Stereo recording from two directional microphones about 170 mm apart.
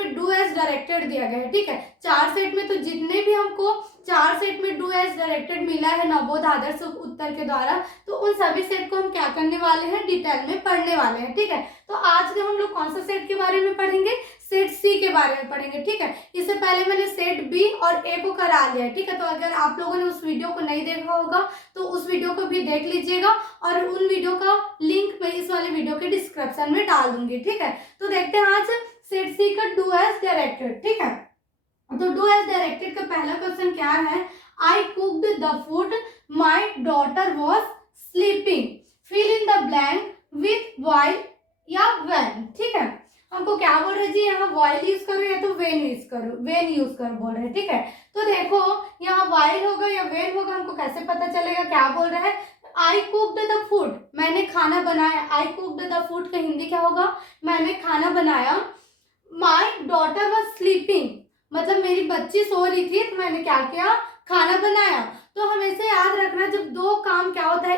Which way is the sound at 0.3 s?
20° left (ahead or behind).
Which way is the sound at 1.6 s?
20° left (ahead or behind).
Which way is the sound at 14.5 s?
20° left (ahead or behind).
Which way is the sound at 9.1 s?
25° left (ahead or behind).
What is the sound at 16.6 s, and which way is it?
A woman's voice, 20° left (ahead or behind).